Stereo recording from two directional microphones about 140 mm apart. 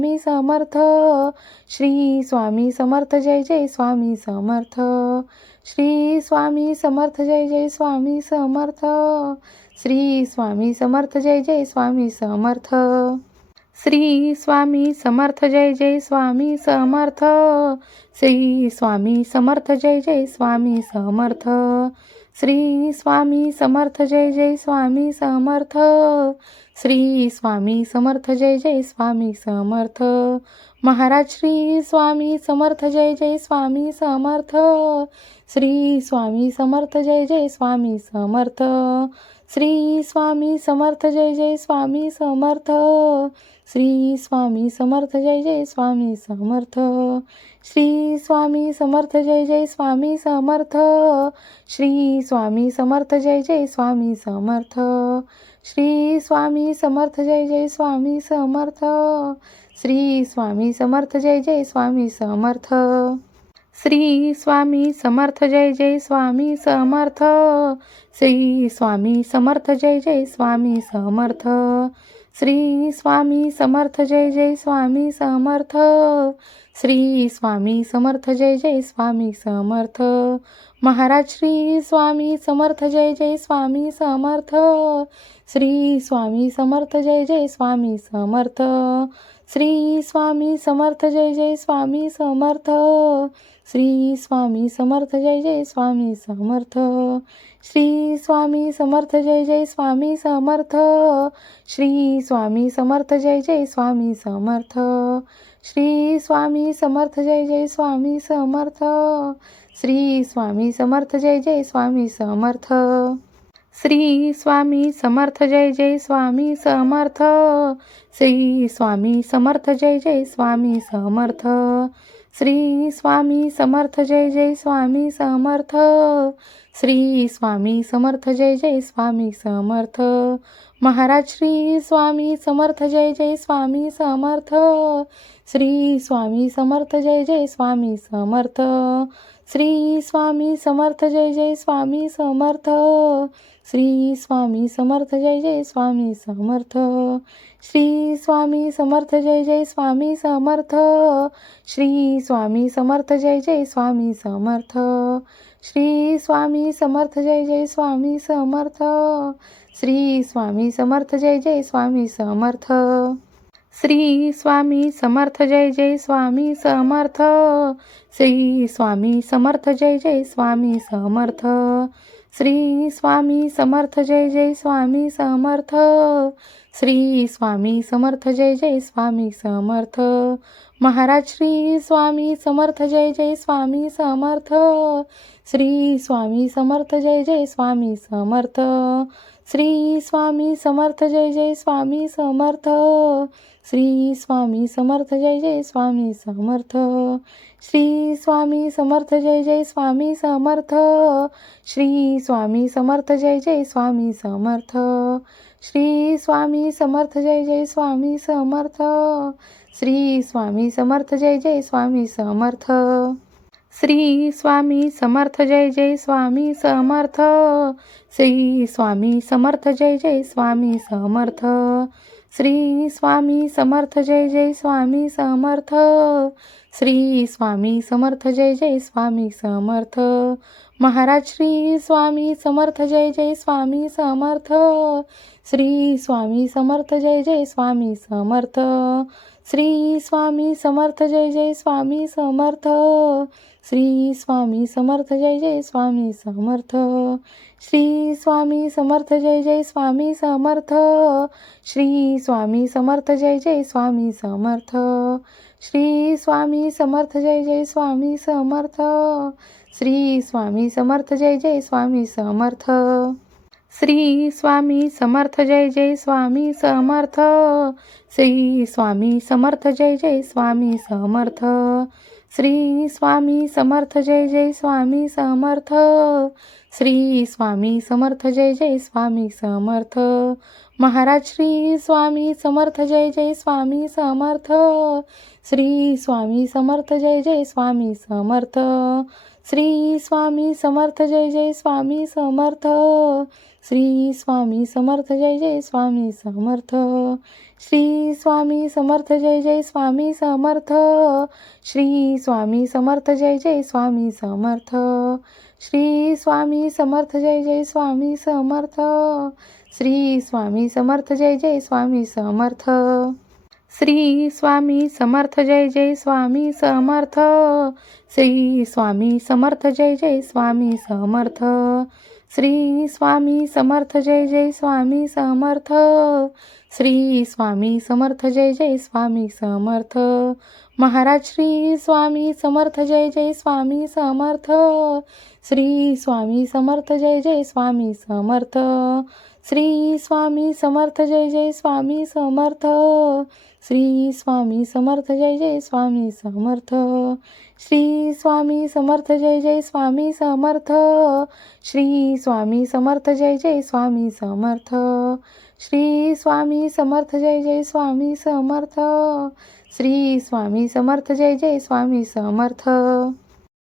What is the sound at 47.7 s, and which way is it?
Speech, 25° right (ahead or behind).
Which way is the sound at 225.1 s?
30° right (ahead or behind).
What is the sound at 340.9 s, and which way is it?
Speech, 35° right (ahead or behind).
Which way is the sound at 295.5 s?
40° right (ahead or behind).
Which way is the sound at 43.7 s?
30° right (ahead or behind).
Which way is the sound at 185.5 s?
30° right (ahead or behind).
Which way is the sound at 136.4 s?
40° right (ahead or behind).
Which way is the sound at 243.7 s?
30° right (ahead or behind).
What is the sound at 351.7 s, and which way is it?
Speech, 20° right (ahead or behind).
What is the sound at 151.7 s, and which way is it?
A woman's voice, 20° right (ahead or behind).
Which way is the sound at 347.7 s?
30° right (ahead or behind).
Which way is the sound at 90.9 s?
35° right (ahead or behind).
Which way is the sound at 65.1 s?
20° right (ahead or behind).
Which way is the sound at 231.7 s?
30° right (ahead or behind).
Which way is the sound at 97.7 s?
25° right (ahead or behind).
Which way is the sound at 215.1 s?
25° right (ahead or behind).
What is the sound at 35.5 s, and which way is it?
Speech, 30° right (ahead or behind).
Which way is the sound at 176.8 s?
25° right (ahead or behind).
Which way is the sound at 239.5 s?
30° right (ahead or behind).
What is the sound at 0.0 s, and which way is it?
Speech, 35° right (ahead or behind).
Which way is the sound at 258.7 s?
30° right (ahead or behind).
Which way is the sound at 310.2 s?
25° right (ahead or behind).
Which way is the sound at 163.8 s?
10° right (ahead or behind).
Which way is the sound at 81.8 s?
30° right (ahead or behind).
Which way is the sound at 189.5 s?
30° right (ahead or behind).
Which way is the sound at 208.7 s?
30° right (ahead or behind).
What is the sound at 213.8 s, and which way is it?
Speech, 10° right (ahead or behind).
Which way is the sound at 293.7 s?
30° right (ahead or behind).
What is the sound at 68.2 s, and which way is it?
Speech, 20° right (ahead or behind).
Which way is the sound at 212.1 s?
30° right (ahead or behind).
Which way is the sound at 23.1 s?
25° right (ahead or behind).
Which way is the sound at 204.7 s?
35° right (ahead or behind).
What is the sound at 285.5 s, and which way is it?
Speech, 30° right (ahead or behind).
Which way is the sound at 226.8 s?
25° right (ahead or behind).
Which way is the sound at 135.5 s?
30° right (ahead or behind).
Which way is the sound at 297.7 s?
30° right (ahead or behind).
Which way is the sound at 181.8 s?
30° right (ahead or behind).